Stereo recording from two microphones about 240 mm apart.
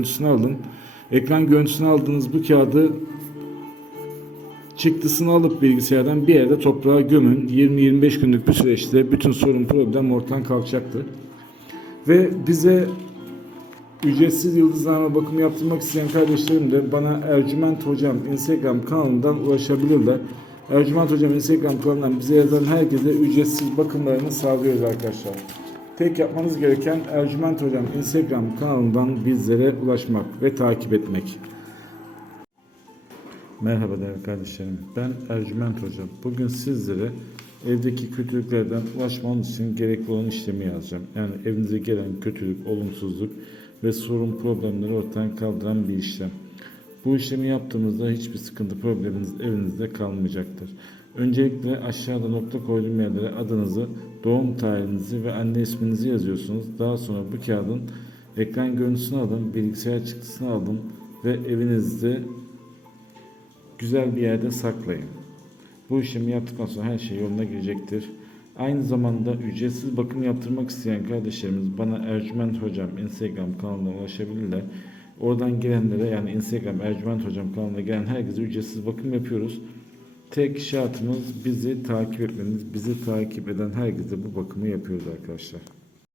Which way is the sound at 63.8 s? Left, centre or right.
Centre.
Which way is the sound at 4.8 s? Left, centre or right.
Right.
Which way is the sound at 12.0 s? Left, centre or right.
Centre.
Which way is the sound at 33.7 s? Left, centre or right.
Centre.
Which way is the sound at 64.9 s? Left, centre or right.
Centre.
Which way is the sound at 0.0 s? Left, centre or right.
Right.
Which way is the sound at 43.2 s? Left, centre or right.
Centre.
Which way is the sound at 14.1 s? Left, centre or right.
Centre.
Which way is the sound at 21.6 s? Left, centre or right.
Centre.